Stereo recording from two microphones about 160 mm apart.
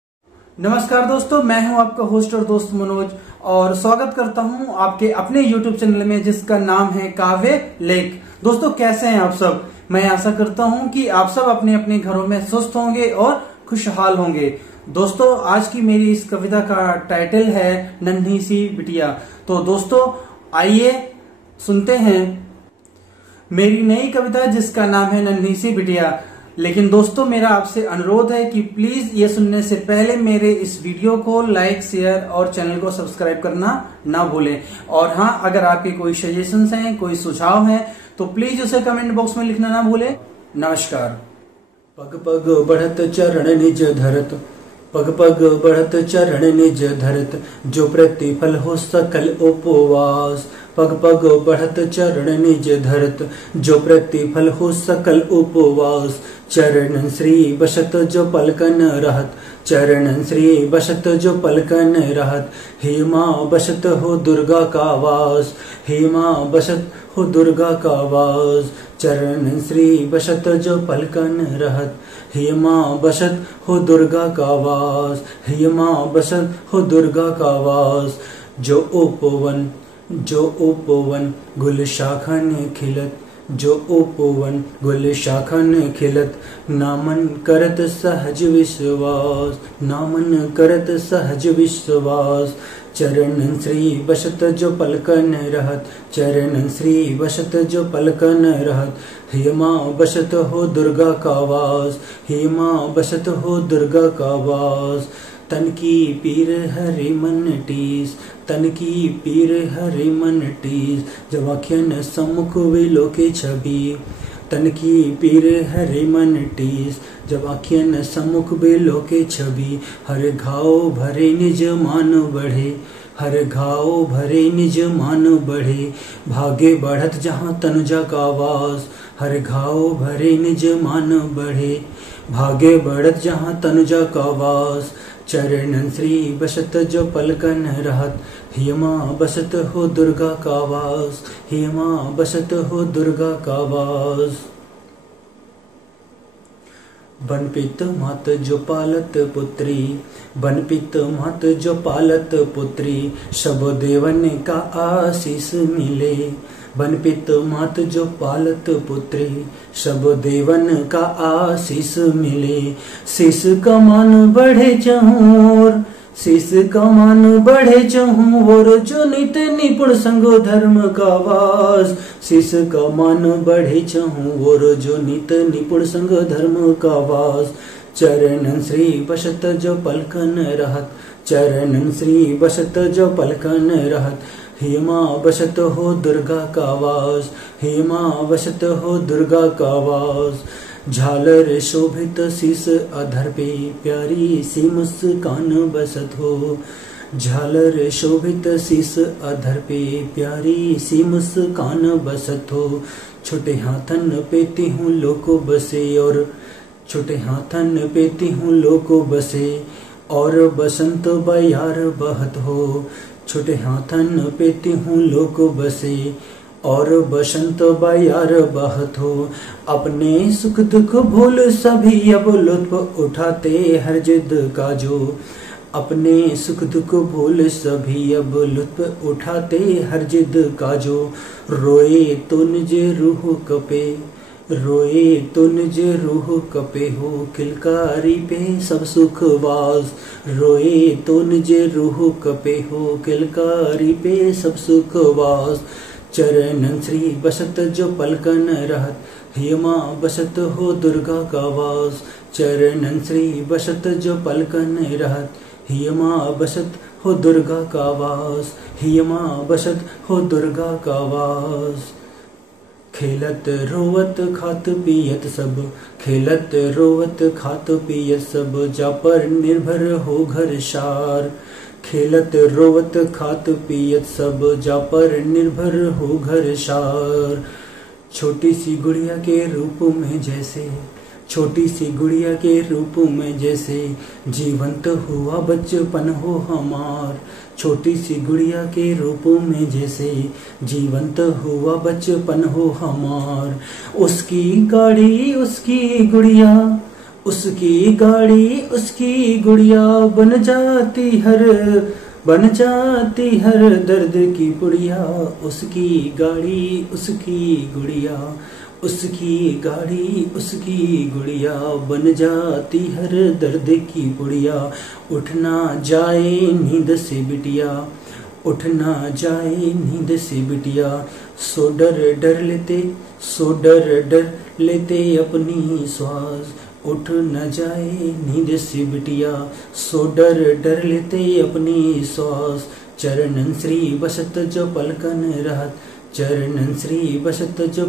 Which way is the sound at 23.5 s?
15° left (ahead or behind).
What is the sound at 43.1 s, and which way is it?
Speech, 5° left (ahead or behind).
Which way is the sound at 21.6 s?
15° left (ahead or behind).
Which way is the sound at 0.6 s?
15° left (ahead or behind).